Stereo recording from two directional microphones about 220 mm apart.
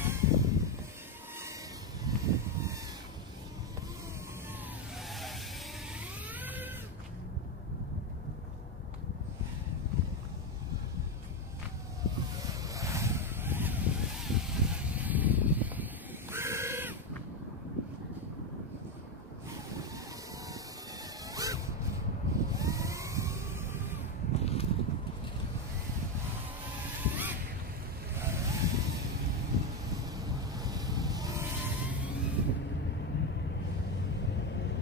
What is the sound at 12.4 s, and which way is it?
Vehicle, 15° right (ahead or behind).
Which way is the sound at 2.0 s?
15° right (ahead or behind).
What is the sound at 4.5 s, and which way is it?
Vehicle, centre (ahead or behind).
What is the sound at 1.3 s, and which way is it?
Train, 10° right (ahead or behind).